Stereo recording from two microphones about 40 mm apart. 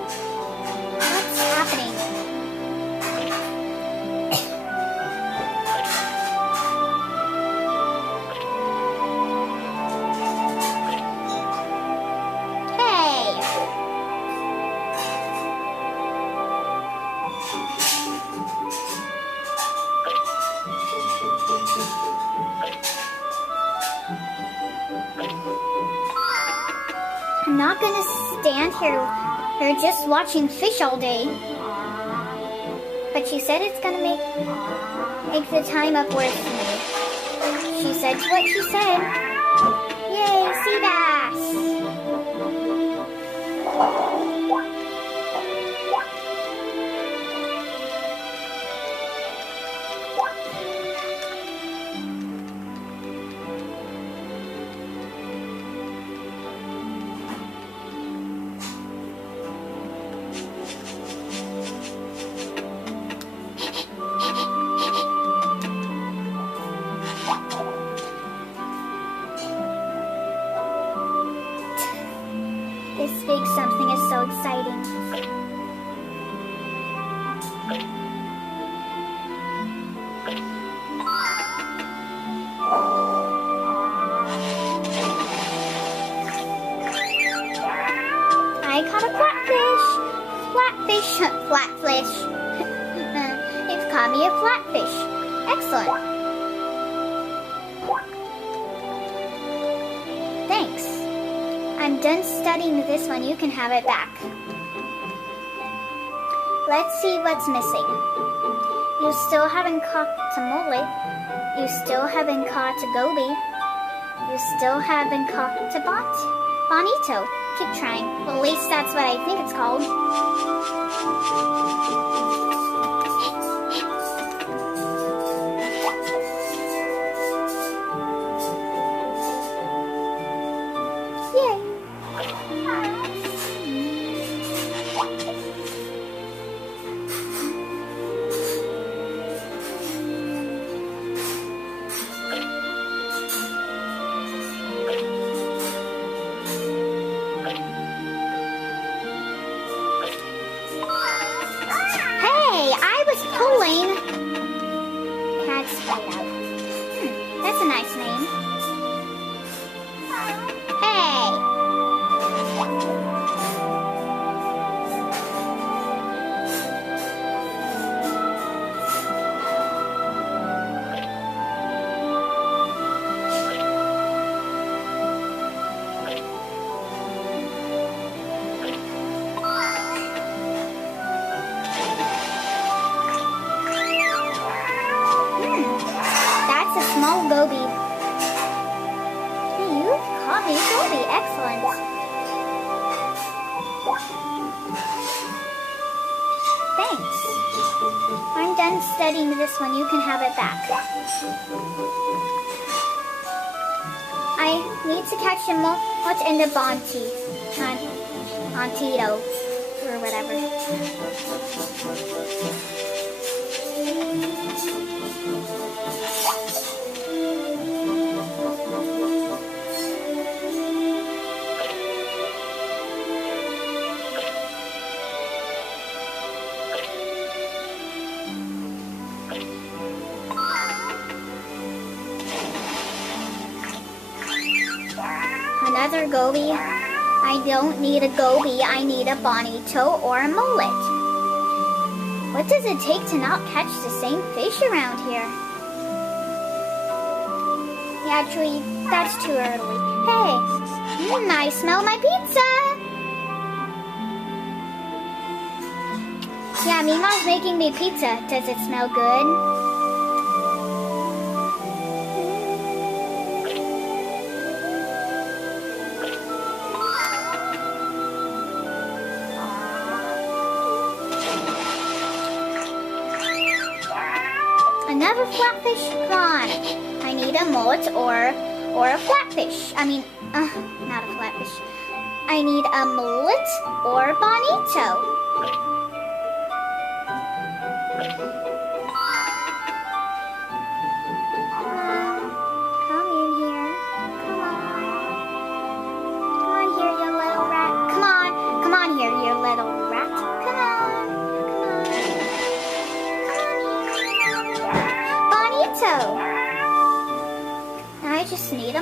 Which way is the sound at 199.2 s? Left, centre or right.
Centre.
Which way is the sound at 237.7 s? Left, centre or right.
Centre.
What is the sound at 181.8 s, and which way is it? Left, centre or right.
Music, centre.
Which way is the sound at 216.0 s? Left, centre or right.
Centre.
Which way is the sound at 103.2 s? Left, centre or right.
Left.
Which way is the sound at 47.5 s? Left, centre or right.
Centre.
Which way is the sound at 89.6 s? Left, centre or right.
Left.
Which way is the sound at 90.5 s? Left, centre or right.
Centre.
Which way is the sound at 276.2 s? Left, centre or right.
Left.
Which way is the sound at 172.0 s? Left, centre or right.
Centre.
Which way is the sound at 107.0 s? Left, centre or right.
Centre.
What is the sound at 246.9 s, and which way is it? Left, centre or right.
Music, centre.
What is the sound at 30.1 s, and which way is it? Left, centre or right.
A woman's voice, left.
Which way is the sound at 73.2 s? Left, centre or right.
Left.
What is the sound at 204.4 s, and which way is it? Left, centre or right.
A child's voice, left.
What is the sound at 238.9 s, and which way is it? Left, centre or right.
A woman's voice, left.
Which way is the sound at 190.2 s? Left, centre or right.
Centre.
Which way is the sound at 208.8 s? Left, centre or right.
Centre.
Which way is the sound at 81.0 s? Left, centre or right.
Centre.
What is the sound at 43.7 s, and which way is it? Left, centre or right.
Music, centre.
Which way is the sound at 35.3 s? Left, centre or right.
Left.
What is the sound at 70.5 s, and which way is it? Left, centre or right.
Music, centre.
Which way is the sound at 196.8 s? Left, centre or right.
Centre.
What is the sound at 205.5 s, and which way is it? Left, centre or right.
Speech, centre.